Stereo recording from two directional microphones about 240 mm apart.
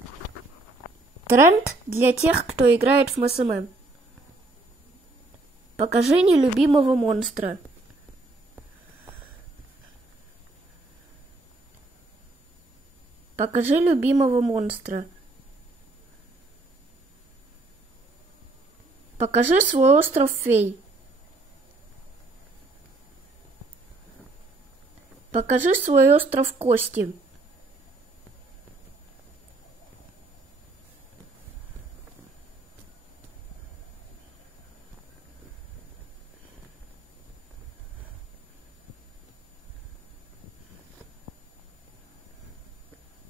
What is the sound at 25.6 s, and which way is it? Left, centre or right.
Speech, centre.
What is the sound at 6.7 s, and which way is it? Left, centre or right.
A woman's voice, right.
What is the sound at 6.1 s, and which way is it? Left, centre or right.
A woman's voice, centre.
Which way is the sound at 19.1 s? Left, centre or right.
Right.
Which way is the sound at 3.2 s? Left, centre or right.
Centre.